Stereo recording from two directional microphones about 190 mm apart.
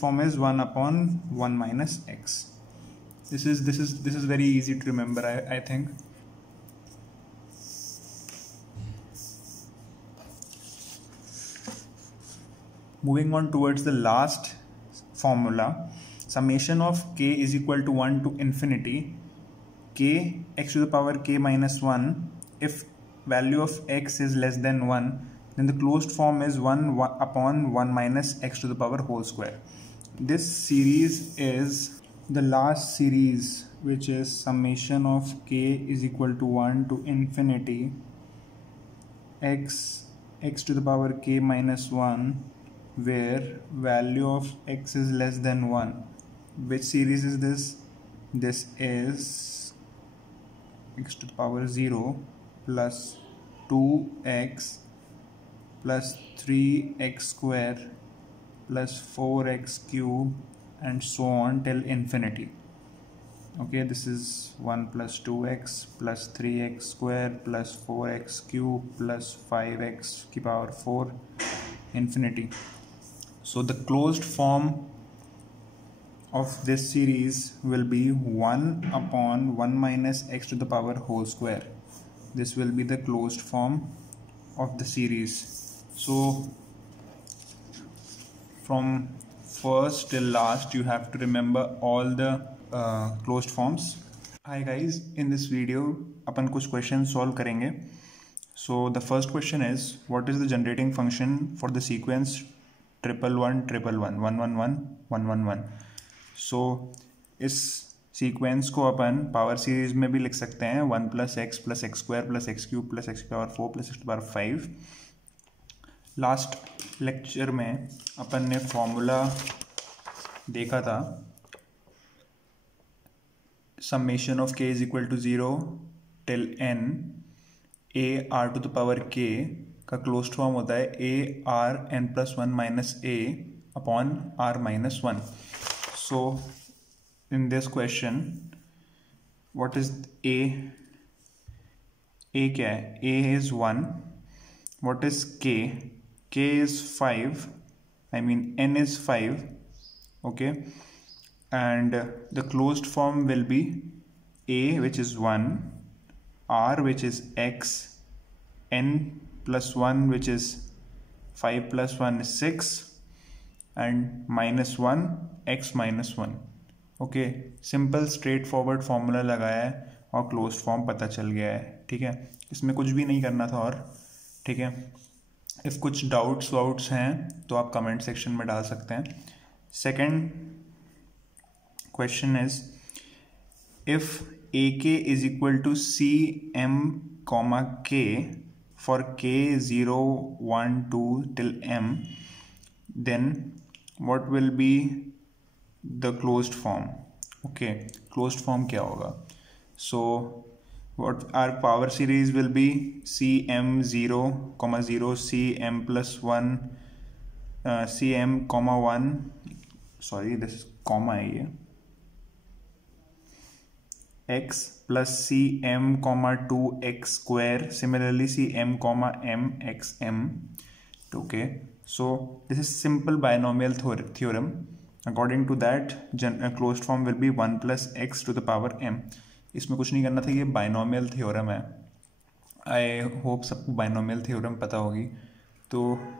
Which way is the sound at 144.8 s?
Centre (ahead or behind).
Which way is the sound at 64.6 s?
20° left (ahead or behind).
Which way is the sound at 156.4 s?
5° left (ahead or behind).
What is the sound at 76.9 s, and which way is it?
A man's voice, 25° left (ahead or behind).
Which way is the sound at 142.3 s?
Centre (ahead or behind).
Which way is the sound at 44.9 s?
20° left (ahead or behind).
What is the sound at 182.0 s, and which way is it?
Speech, 5° left (ahead or behind).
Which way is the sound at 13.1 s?
15° left (ahead or behind).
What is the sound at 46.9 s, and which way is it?
Speech, 20° left (ahead or behind).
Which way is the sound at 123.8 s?
Centre (ahead or behind).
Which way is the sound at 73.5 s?
5° left (ahead or behind).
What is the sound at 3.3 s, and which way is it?
Speech, 5° left (ahead or behind).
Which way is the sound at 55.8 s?
25° left (ahead or behind).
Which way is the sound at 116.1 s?
Centre (ahead or behind).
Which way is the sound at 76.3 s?
15° left (ahead or behind).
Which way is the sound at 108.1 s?
5° left (ahead or behind).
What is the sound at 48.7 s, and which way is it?
Speech, 20° left (ahead or behind).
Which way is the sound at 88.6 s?
10° left (ahead or behind).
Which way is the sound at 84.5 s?
10° left (ahead or behind).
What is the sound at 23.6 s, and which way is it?
A man's voice, 15° left (ahead or behind).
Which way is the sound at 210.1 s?
10° left (ahead or behind).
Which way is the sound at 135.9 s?
5° left (ahead or behind).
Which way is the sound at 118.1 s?
Centre (ahead or behind).